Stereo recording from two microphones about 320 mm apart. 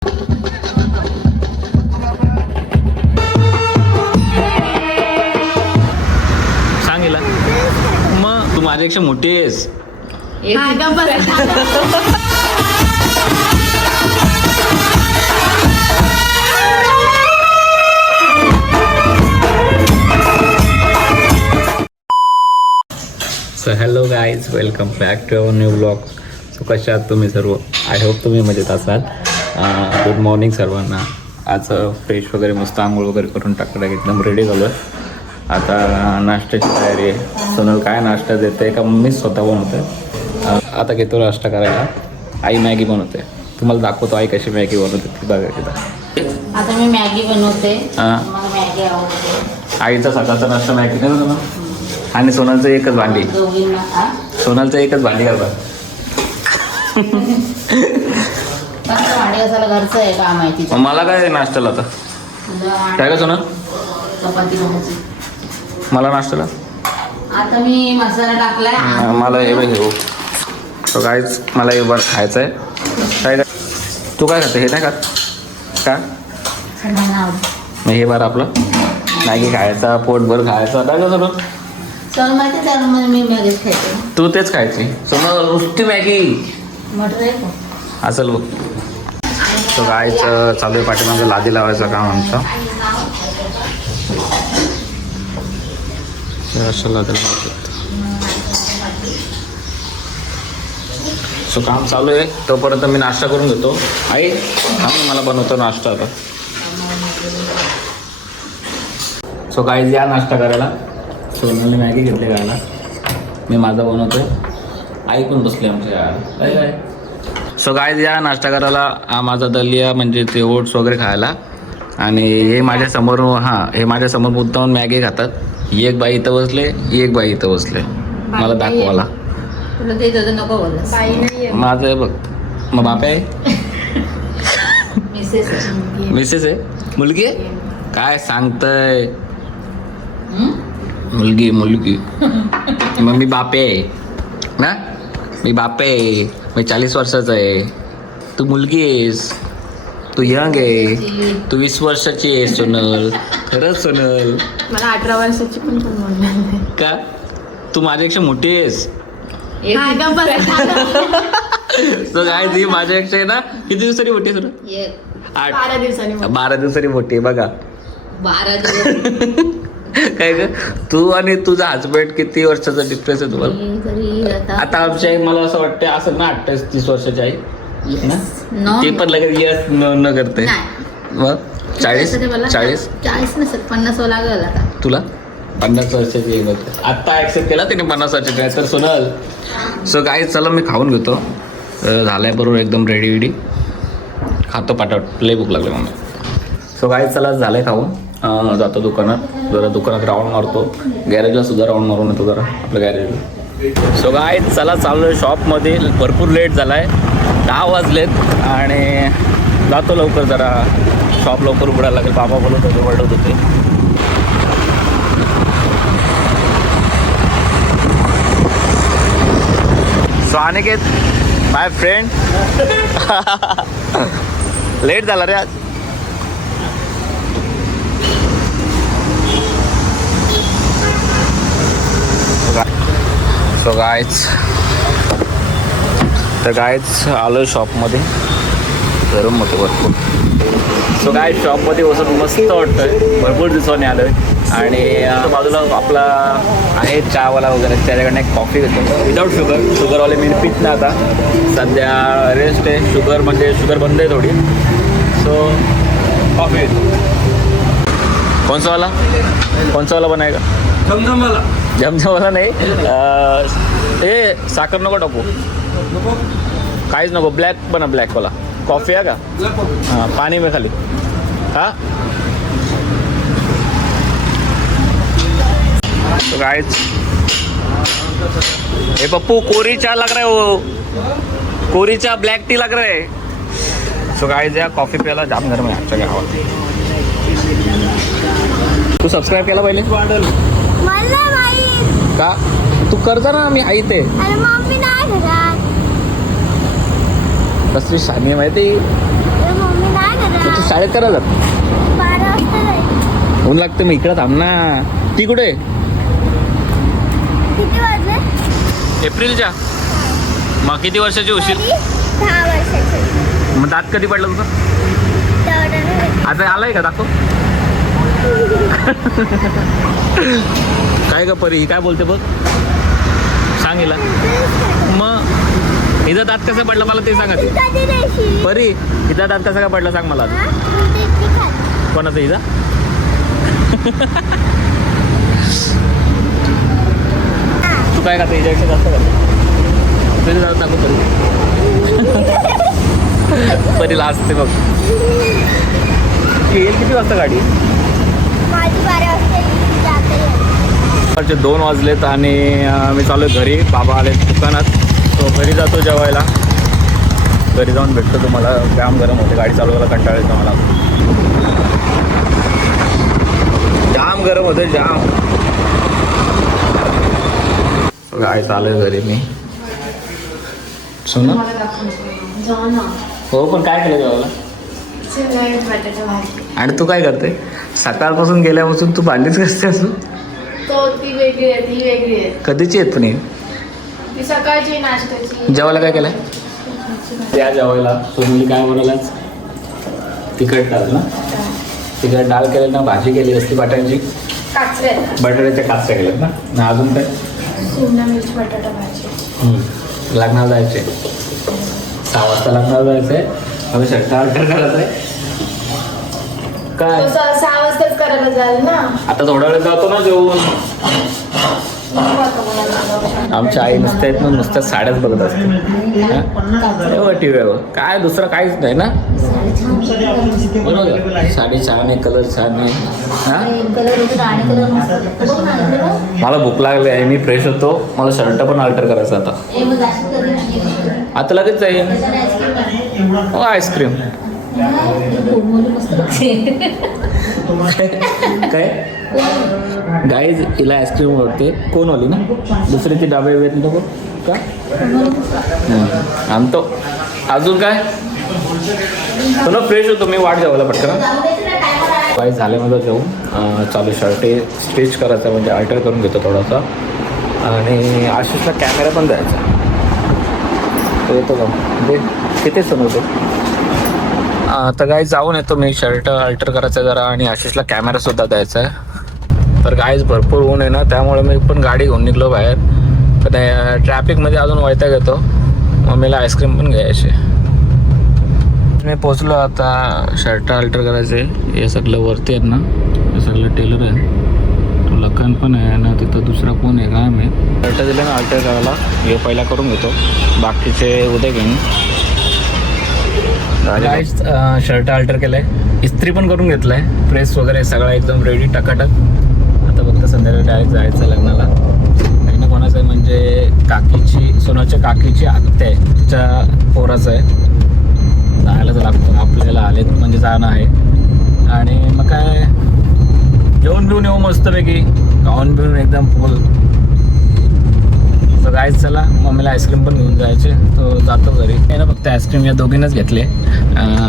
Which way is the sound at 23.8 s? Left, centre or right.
Centre.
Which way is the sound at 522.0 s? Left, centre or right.
Centre.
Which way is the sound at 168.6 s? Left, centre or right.
Centre.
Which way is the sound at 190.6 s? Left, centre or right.
Centre.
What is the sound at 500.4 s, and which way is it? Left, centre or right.
Vehicle, centre.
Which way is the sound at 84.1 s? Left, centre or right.
Centre.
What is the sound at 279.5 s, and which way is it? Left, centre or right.
Speech, centre.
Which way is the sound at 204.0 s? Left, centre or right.
Centre.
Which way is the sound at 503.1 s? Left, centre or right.
Centre.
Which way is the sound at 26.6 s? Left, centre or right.
Centre.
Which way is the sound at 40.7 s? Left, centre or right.
Centre.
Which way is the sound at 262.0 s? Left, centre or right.
Centre.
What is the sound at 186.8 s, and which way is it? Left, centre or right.
A man's voice, centre.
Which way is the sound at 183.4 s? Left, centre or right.
Centre.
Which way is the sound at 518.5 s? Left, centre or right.
Centre.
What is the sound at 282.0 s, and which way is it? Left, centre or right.
Speech, centre.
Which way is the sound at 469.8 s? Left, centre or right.
Centre.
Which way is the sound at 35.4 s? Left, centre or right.
Centre.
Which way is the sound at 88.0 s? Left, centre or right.
Centre.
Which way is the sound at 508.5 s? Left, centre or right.
Centre.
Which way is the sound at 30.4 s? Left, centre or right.
Centre.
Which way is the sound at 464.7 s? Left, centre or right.
Centre.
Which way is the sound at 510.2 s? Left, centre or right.
Centre.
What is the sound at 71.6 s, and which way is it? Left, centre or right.
Speech, centre.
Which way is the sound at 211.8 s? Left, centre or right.
Centre.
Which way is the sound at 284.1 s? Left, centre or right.
Centre.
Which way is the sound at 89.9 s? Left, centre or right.
Centre.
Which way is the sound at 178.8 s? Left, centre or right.
Centre.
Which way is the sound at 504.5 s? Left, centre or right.
Centre.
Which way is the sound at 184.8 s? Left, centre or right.
Centre.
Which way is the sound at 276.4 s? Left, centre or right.
Centre.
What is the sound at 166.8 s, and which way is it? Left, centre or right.
A man's voice, centre.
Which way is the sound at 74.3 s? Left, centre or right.
Centre.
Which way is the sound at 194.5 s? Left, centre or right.
Centre.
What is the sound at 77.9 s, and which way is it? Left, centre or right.
Speech, centre.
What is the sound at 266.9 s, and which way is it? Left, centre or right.
Speech, centre.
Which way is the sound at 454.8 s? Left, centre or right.
Centre.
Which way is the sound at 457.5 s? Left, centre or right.
Centre.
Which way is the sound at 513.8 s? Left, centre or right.
Centre.